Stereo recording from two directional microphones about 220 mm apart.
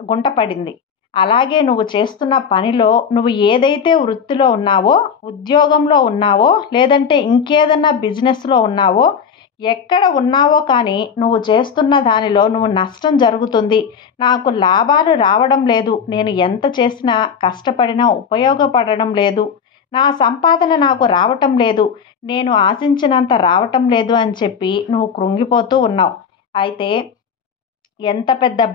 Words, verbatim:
గుంట పడింది. అలాగే నువ్వు చేస్తున్న పనిలో, నువ్వు ఏదైతే వృత్తిలో ఉన్నావో, ఉద్యోగంలో ఉన్నావో, లేదంటే ఇంకేదన్నా బిజినెస్లో ఉన్నావో, ఎక్కడ ఉన్నావో కానీ నువ్వు చేస్తున్న దానిలో నువ్వు నష్టం జరుగుతుంది, నాకు లాభాలు రావడం లేదు, నేను ఎంత చేసినా కష్టపడినా ఉపయోగపడడం లేదు, నా సంపాదన నాకు రావటం లేదు, నేను ఆశించినంత రావటం లేదు అని చెప్పి నువ్వు కృంగిపోతూ ఉన్నావు. అయితే ఎంత పెద్ద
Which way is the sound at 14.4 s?
20° left (ahead or behind).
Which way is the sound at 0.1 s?
20° left (ahead or behind).